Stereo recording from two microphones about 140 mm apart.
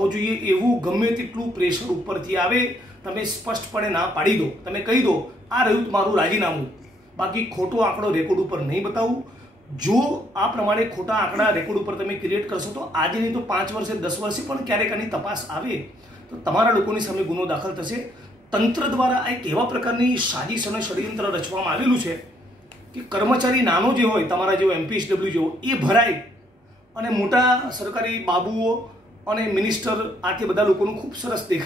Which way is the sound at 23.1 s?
30° right (ahead or behind).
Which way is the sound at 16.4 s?
30° right (ahead or behind).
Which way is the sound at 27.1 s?
30° right (ahead or behind).